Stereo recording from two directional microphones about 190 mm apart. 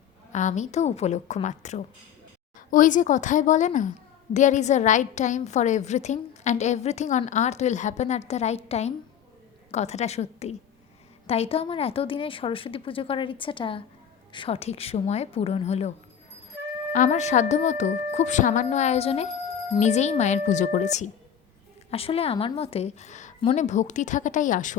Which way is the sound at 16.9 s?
40° left (ahead or behind).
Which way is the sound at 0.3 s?
40° left (ahead or behind).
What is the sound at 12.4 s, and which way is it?
A woman's voice, 30° left (ahead or behind).